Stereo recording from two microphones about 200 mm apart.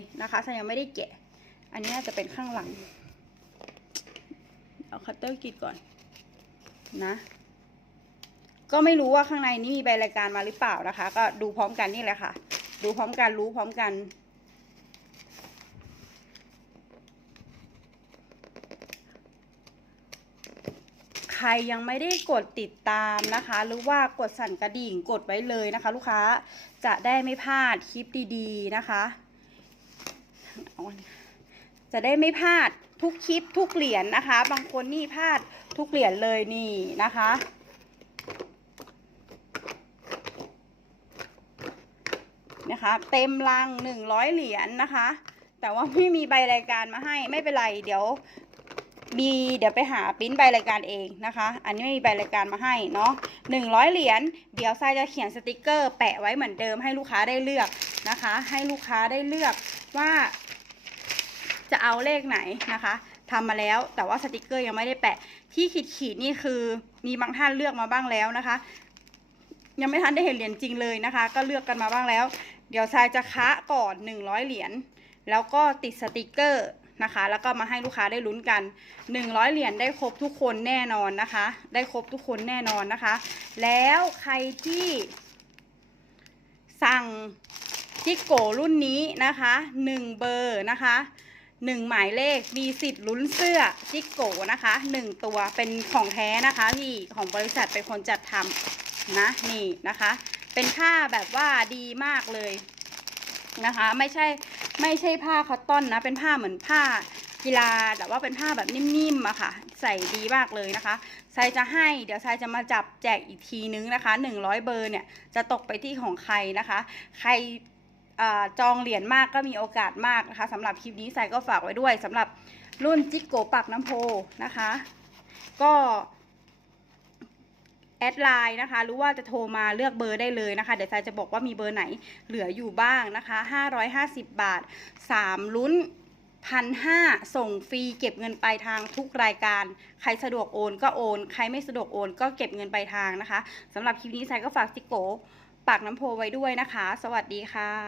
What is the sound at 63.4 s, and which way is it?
Speech, centre (ahead or behind).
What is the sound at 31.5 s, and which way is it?
Speech, 10° left (ahead or behind).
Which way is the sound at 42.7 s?
15° left (ahead or behind).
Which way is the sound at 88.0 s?
Centre (ahead or behind).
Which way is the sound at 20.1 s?
Centre (ahead or behind).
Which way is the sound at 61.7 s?
5° right (ahead or behind).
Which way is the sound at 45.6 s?
30° left (ahead or behind).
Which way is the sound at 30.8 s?
5° right (ahead or behind).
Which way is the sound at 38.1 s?
Centre (ahead or behind).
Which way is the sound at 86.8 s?
Centre (ahead or behind).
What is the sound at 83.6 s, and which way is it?
Speech, 10° right (ahead or behind).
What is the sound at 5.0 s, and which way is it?
A woman's voice, 25° left (ahead or behind).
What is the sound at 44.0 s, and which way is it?
Speech, 65° left (ahead or behind).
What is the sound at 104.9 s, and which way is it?
Speech, 10° right (ahead or behind).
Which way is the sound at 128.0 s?
Centre (ahead or behind).